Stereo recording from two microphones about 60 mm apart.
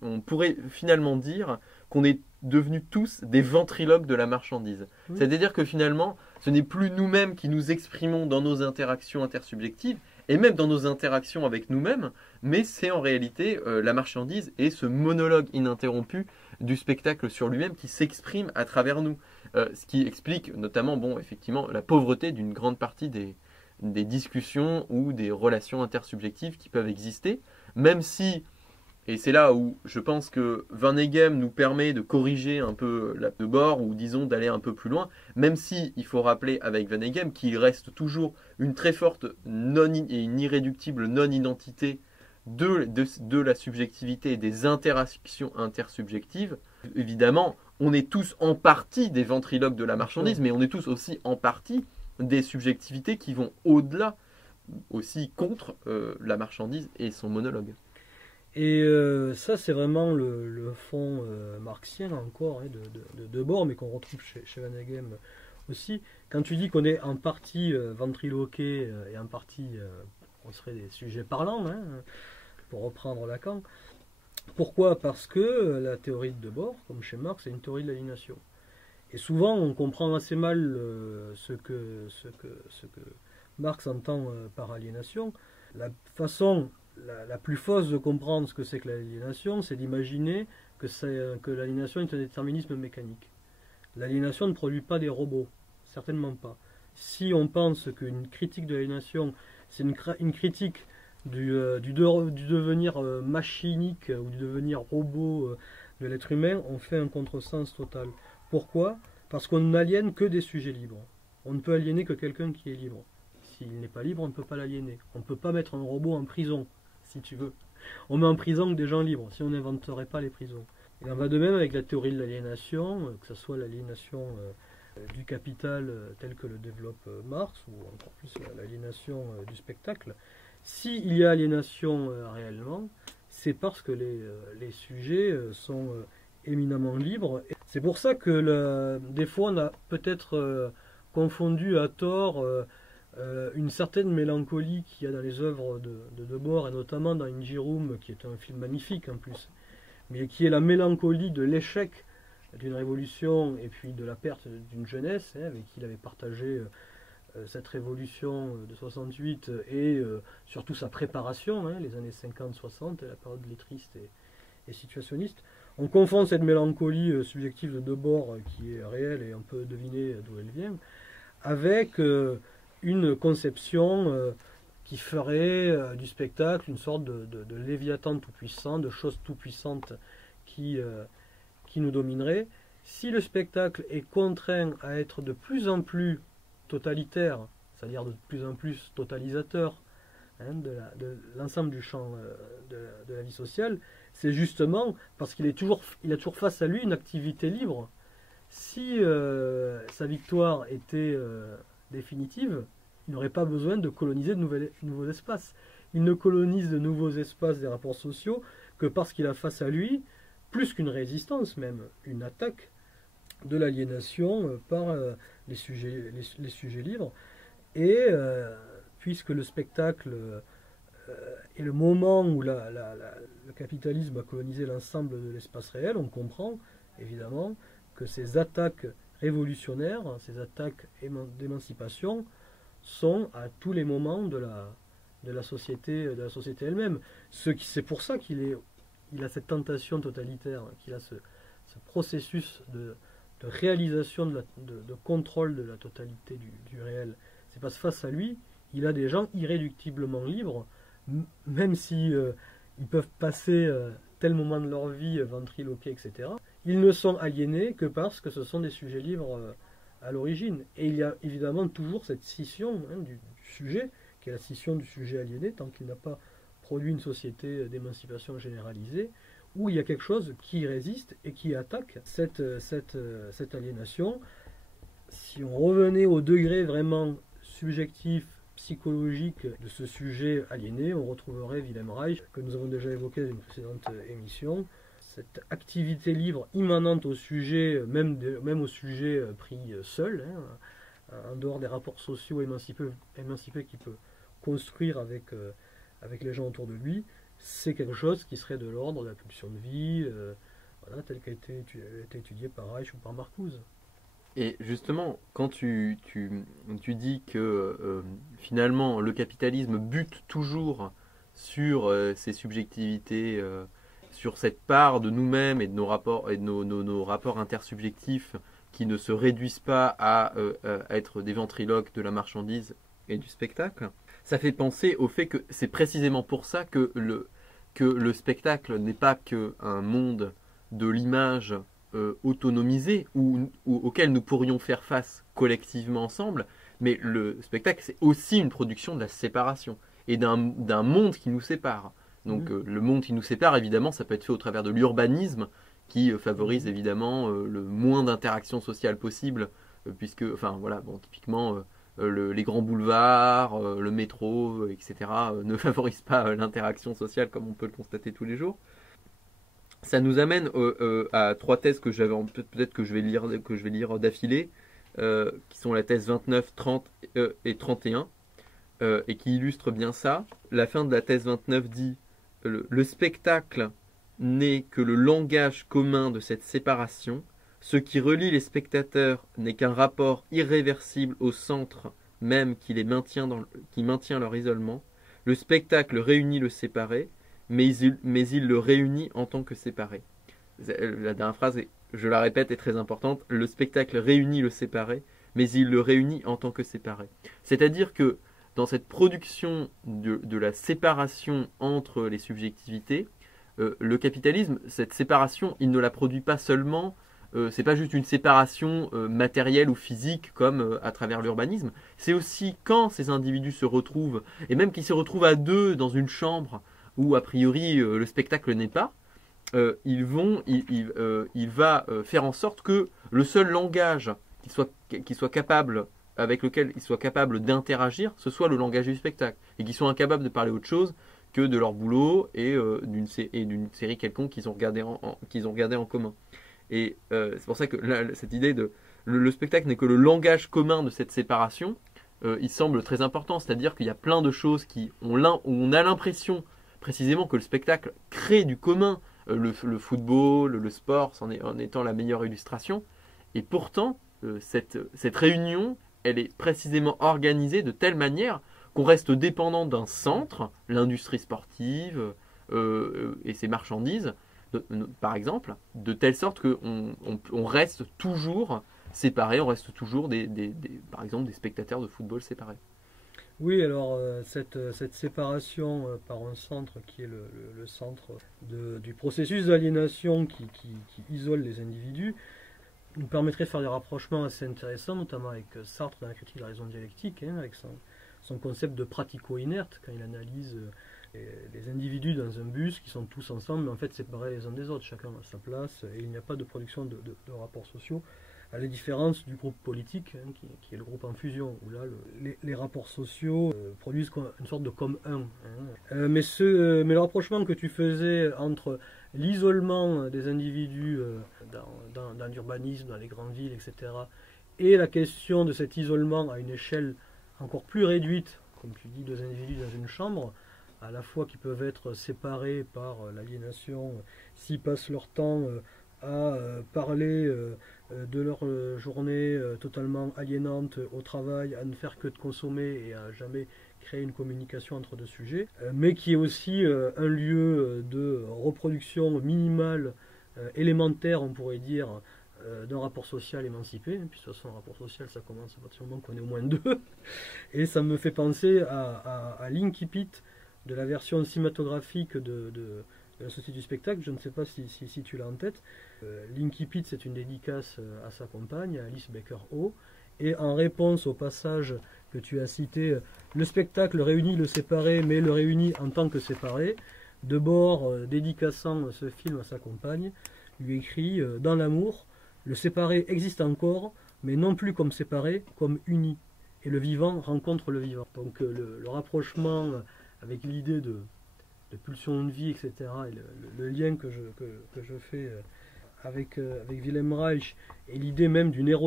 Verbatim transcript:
on pourrait finalement dire qu'on est devenus tous des ventriloques de la marchandise. Oui. C'est-à-dire que finalement, ce n'est plus nous-mêmes qui nous exprimons dans nos interactions intersubjectives, et même dans nos interactions avec nous-mêmes, mais c'est en réalité euh, la marchandise et ce monologue ininterrompu du spectacle sur lui-même qui s'exprime à travers nous. Euh, ce qui explique notamment, bon, effectivement, la pauvreté d'une grande partie des, des discussions ou des relations intersubjectives qui peuvent exister, même si, et c'est là où je pense que Vaneigem nous permet de corriger un peu la de bord, ou disons d'aller un peu plus loin, même si il faut rappeler avec Vaneigem qu'il reste toujours une très forte non, et une irréductible non-identité de, de, de la subjectivité et des interactions intersubjectives. Évidemment, on est tous en partie des ventriloques de la marchandise, mais on est tous aussi en partie des subjectivités qui vont au-delà, aussi contre euh, la marchandise et son monologue. Et euh, ça, c'est vraiment le, le fond euh, marxien, encore, hein, de, de, de Debord, mais qu'on retrouve chez, chez Vaneigem aussi. Quand tu dis qu'on est en partie euh, ventriloqué euh, et en partie, euh, on serait des sujets parlants, hein, pour reprendre Lacan. Pourquoi? Parce que la théorie de Debord, comme chez Marx, c'est une théorie de l'aliénation. Et souvent, on comprend assez mal euh, ce, que, ce, que, ce que Marx entend euh, par aliénation. La façon la, la plus fausse de comprendre ce que c'est que l'aliénation, c'est d'imaginer que, que l'aliénation est un déterminisme mécanique. L'aliénation ne produit pas des robots, certainement pas. Si on pense qu'une critique de l'aliénation, c'est une, une critique du, euh, du, de, du devenir euh, machinique ou du devenir robot euh, de l'être humain, on fait un contresens total. Pourquoi? Parce qu'on n'aliène que des sujets libres. On ne peut aliéner que quelqu'un qui est libre. S'il n'est pas libre, on ne peut pas l'aliéner. On ne peut pas mettre un robot en prison, si tu veux. On met en prison que des gens libres, si on n'inventerait pas les prisons. Et on va de même avec la théorie de l'aliénation, que ce soit l'aliénation euh, du capital euh, tel que le développe euh, Marx, ou encore plus l'aliénation euh, du spectacle. S'il y a aliénation euh, réellement, c'est parce que les, euh, les sujets euh, sont euh, éminemment libres. C'est pour ça que le, des fois on a peut-être euh, confondu à tort euh, euh, une certaine mélancolie qu'il y a dans les œuvres de, de Debord, et notamment dans Injirum, qui est un film magnifique en plus, mais qui est la mélancolie de l'échec d'une révolution et puis de la perte d'une jeunesse, hein, avec qui il avait partagé euh, cette révolution de soixante-huit et euh, surtout sa préparation, hein, les années cinquante soixante, la période lettriste et, et situationniste. On confond cette mélancolie subjective de Debord, qui est réelle et on peut deviner d'où elle vient, avec euh, une conception euh, qui ferait euh, du spectacle une sorte de, de, de léviathan tout-puissant, de chose tout-puissante qui, euh, qui nous dominerait. Si le spectacle est contraint à être de plus en plus totalitaire, c'est-à-dire de plus en plus totalisateur hein, de l'ensemble du champ euh, de, de la vie sociale, c'est justement parce qu'il est toujours, il a toujours face à lui une activité libre. Si euh, sa victoire était euh, définitive, il n'aurait pas besoin de coloniser de nouvelles, nouveaux espaces. Il ne colonise de nouveaux espaces des rapports sociaux que parce qu'il a face à lui, plus qu'une résistance même, une attaque de l'aliénation euh, par euh, les, sujets, les, les sujets libres. Et euh, puisque le spectacle euh, est le moment où la, la, la, le capitalisme a colonisé l'ensemble de l'espace réel, on comprend évidemment que ces attaques révolutionnaires, ces attaques d'émancipation sont à tous les moments de la, de la société, de la société elle-même. C'est pour ça qu'il est, il a cette tentation totalitaire, qu'il a ce, ce processus de, de réalisation, de, la, de, de contrôle de la totalité du, du réel. C'est parce que face à lui, il a des gens irréductiblement libres, même si euh, ils peuvent passer euh, tel moment de leur vie, euh, ventriloquer, et cetera. Ils ne sont aliénés que parce que ce sont des sujets libres euh, à l'origine. Et il y a évidemment toujours cette scission hein, du, du sujet, qui est la scission du sujet aliéné, tant qu'il n'a pas produit une société d'émancipation généralisée, où il y a quelque chose qui résiste et qui attaque cette, cette, cette aliénation. Si on revenait au degré vraiment subjectif, psychologique de ce sujet aliéné, on retrouverait Wilhelm Reich, que nous avons déjà évoqué dans une précédente émission. Cette activité libre immanente au sujet, même, de, même au sujet pris seul, hein, en dehors des rapports sociaux émancipés, émancipés qu'il peut construire avec, euh, avec les gens autour de lui, c'est quelque chose qui serait de l'ordre de la pulsion de vie, euh, voilà, tel qu'a été, été étudié par Reich ou par Marcuse. Et justement, quand tu, tu, tu dis que euh, finalement le capitalisme bute toujours sur euh, ces subjectivités, euh, sur cette part de nous-mêmes et de nos rapports, et de nos, nos, nos rapports intersubjectifs qui ne se réduisent pas à, euh, à être des ventriloques de la marchandise et du spectacle. Ça fait penser au fait que c'est précisément pour ça que le, que le spectacle n'est pas qu'un monde de l'image euh, autonomisé ou, ou auquel nous pourrions faire face collectivement ensemble, mais le spectacle c'est aussi une production de la séparation et d'un d'un monde qui nous sépare. Donc mmh. euh, le monde qui nous sépare, évidemment, ça peut être fait au travers de l'urbanisme qui euh, favorise évidemment euh, le moins d'interaction sociale possible, euh, puisque, enfin voilà, bon, typiquement euh, le, les grands boulevards, euh, le métro, euh, et cetera euh, ne favorisent pas euh, l'interaction sociale comme on peut le constater tous les jours. Ça nous amène euh, euh, à trois thèses que j'avais, peut-être que je vais lire, que je vais lire d'affilée, euh, qui sont la thèse vingt-neuf, trente euh, et trente et un, euh, et qui illustrent bien ça. La fin de la thèse vingt-neuf dit le, le spectacle n'est que le langage commun de cette séparation. Ce qui relie les spectateurs n'est qu'un rapport irréversible au centre même qui les maintient, dans, qui maintient leur isolement. Le spectacle réunit le séparé, mais il, mais il le réunit en tant que séparé. La dernière phrase, est, je la répète, est très importante. Le spectacle réunit le séparé, mais il le réunit en tant que séparé. C'est-à-dire que dans cette production de, de la séparation entre les subjectivités, euh, le capitalisme, cette séparation, il ne la produit pas seulement... Euh, c'est pas juste une séparation euh, matérielle ou physique comme euh, à travers l'urbanisme, c'est aussi quand ces individus se retrouvent, et même qu'ils se retrouvent à deux dans une chambre où a priori euh, le spectacle n'est pas, euh, ils vont, il, il, euh, il va euh, faire en sorte que le seul langage qu'il soit, qu'il soit capable, avec lequel ils soient capables d'interagir, ce soit le langage du spectacle, et qu'ils soient incapables de parler autre chose que de leur boulot et euh, d'une et d'une série quelconque qu'ils ont regardé en, en, qu'ils ont regardé en commun. Et euh, c'est pour ça que là, cette idée de le, le spectacle n'est que le langage commun de cette séparation, euh, il semble très important. C'est-à-dire qu'il y a plein de choses qui ont l'un, où on a l'impression précisément que le spectacle crée du commun, euh, le, le football, le sport en, est, en étant la meilleure illustration. Et pourtant, euh, cette, cette réunion, elle est précisément organisée de telle manière qu'on reste dépendant d'un centre, l'industrie sportive euh, et ses marchandises, De, par exemple, de telle sorte qu'on on, on reste toujours séparés, on reste toujours, des, des, des, par exemple, des spectateurs de football séparés. Oui, alors euh, cette, cette séparation euh, par un centre qui est le, le, le centre de, du processus d'aliénation qui, qui, qui isole les individus, nous permettrait de faire des rapprochements assez intéressants, notamment avec Sartre dans la critique de la raison dialectique, hein, avec son, son concept de pratico-inerte, quand il analyse... Euh, les individus dans un bus qui sont tous ensemble, mais en fait séparés les uns des autres, chacun à sa place, et il n'y a pas de production de, de, de rapports sociaux, à la différence du groupe politique, hein, qui, qui est le groupe en fusion, où là le, les, les rapports sociaux euh, produisent une sorte de comme un. Hein. Euh, mais, ce, euh, mais le rapprochement que tu faisais entre l'isolement des individus euh, dans, dans, dans l'urbanisme, dans les grandes villes, et cetera, et la question de cet isolement à une échelle encore plus réduite, comme tu dis, deux individus dans une chambre, à la fois qui peuvent être séparés par l'aliénation, s'ils passent leur temps à parler de leur journée totalement aliénante au travail, à ne faire que de consommer et à jamais créer une communication entre deux sujets, mais qui est aussi un lieu de reproduction minimale, élémentaire, on pourrait dire, d'un rapport social émancipé, puis de toute façon un rapport social ça commence à partir du moment qu'on est au moins deux, et ça me fait penser à, à, à l'incipit de la version cinématographique de, de, de la Société du spectacle. Je ne sais pas si, si, si tu l'as en tête. Euh, L'Incipit, c'est une dédicace à sa compagne, à Alice Baker-O, et en réponse au passage que tu as cité, le spectacle réunit le séparé, mais le réunit en tant que séparé, Debord, euh, dédicaçant ce film à sa compagne, lui écrit euh, « Dans l'amour, le séparé existe encore, mais non plus comme séparé, comme uni, et le vivant rencontre le vivant. » Donc euh, le, le rapprochement avec l'idée de, de pulsion de vie, et cetera, et le, le, le lien que je, que, que je fais avec, avec Wilhelm Reich, et l'idée même d'une érosion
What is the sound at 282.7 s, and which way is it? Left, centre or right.
Speech, left.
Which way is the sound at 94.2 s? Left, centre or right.
Left.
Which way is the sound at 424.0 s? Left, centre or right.
Centre.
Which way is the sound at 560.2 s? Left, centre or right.
Left.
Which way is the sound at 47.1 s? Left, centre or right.
Centre.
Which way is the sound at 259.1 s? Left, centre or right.
Left.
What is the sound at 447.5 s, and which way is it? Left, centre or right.
Speech, centre.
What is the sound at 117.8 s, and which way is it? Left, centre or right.
Speech, left.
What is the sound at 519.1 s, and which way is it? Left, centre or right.
Speech, left.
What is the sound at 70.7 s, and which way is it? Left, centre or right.
Speech, left.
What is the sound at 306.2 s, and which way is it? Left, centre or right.
Speech, centre.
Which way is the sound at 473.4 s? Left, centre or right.
Left.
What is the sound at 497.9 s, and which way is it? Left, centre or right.
Speech, centre.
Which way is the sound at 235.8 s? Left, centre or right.
Left.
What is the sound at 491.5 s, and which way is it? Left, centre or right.
Speech, left.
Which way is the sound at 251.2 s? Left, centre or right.
Left.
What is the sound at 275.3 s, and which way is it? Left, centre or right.
Speech, left.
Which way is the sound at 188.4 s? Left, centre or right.
Left.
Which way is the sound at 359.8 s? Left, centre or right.
Right.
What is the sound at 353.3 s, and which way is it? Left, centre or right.
Speech, centre.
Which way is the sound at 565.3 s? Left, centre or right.
Left.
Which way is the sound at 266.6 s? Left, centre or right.
Left.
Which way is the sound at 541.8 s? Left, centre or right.
Left.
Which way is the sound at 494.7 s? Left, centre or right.
Left.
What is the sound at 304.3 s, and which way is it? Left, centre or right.
Speech, right.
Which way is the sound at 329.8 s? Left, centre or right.
Right.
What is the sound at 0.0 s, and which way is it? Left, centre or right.
Speech, right.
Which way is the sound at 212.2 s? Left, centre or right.
Left.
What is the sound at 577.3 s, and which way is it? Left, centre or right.
Speech, left.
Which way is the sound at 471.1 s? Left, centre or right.
Right.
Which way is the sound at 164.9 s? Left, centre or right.
Left.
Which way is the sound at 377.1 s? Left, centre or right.
Right.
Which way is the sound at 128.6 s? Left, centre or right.
Left.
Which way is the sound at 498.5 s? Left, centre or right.
Left.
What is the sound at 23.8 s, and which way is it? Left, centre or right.
Speech, centre.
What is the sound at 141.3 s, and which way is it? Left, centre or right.
Speech, left.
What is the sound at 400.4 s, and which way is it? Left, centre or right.
Speech, right.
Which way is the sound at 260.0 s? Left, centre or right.
Left.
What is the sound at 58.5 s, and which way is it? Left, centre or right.
Speech, left.